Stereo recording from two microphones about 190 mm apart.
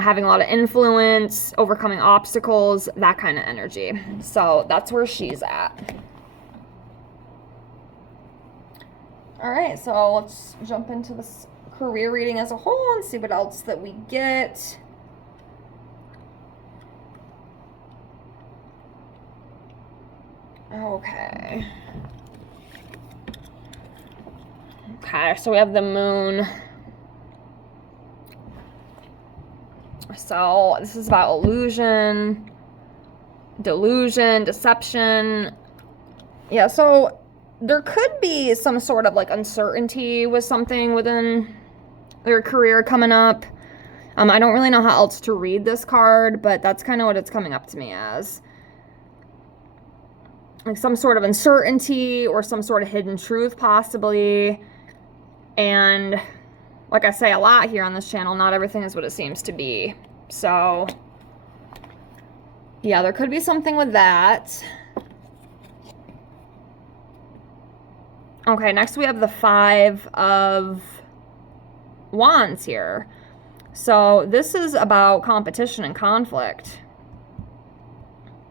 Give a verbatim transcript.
having a lot of influence, overcoming obstacles, that kind of energy. So that's where she's at. All right, so let's jump into this career reading as a whole and see what else that we get. Okay. Okay, so we have the moon. So this is about illusion, delusion, deception. Yeah, so there could be some sort of like uncertainty with something within their career coming up. Um, I don't really know how else to read this card, but that's kind of what it's coming up to me as. Like some sort of uncertainty or some sort of hidden truth possibly. And like I say a lot here on this channel, not everything is what it seems to be. So yeah, there could be something with that. Okay, next we have the Five of Wands here. So this is about competition and conflict.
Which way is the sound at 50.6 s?
15° left (ahead or behind).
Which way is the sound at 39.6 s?
15° left (ahead or behind).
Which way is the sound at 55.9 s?
15° left (ahead or behind).